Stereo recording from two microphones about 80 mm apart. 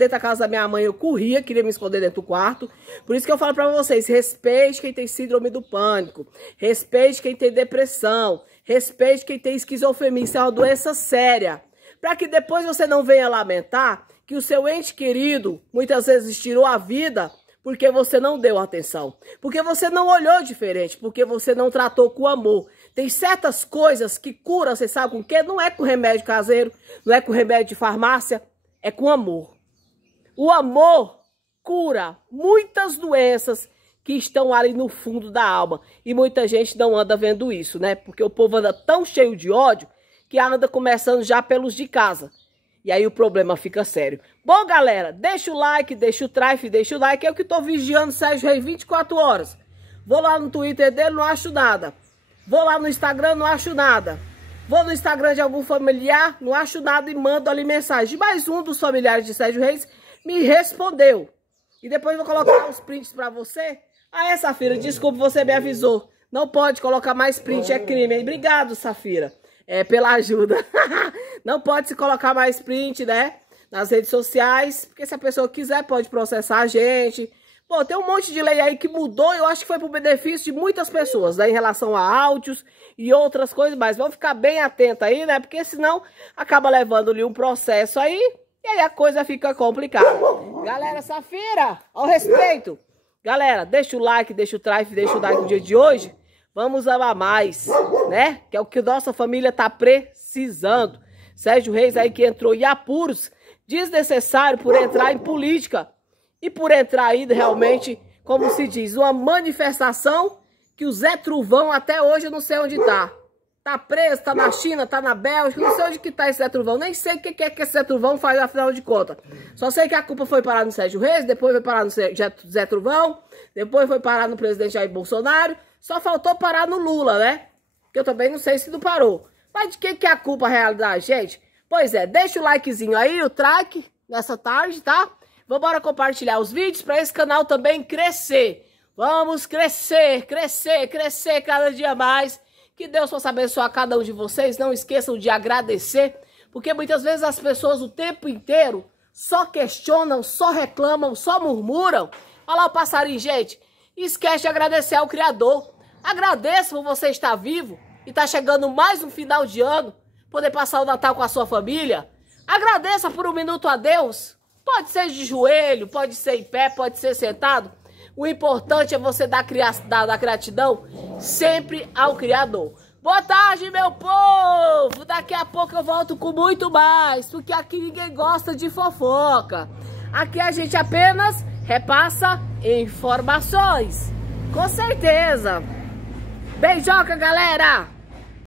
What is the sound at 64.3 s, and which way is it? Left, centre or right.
Speech, right.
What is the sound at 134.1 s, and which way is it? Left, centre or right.
A woman's voice, left.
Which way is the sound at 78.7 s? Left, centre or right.
Right.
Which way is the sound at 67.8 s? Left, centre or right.
Right.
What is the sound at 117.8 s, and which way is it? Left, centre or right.
Speech, right.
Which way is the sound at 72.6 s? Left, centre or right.
Right.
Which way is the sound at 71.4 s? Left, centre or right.
Right.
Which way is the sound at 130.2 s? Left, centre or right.
Right.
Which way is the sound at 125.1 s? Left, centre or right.
Right.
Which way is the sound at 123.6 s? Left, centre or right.
Right.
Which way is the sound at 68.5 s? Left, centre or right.
Right.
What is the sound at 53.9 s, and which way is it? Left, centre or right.
A woman's voice, centre.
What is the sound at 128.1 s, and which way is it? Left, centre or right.
A woman's voice, right.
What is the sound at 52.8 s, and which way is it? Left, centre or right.
Speech, right.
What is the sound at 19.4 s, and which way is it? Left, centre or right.
Speech, right.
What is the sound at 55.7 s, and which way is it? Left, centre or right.
Speech, right.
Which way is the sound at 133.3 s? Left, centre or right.
Left.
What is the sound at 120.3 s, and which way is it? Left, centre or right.
Speech, right.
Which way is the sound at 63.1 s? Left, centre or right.
Centre.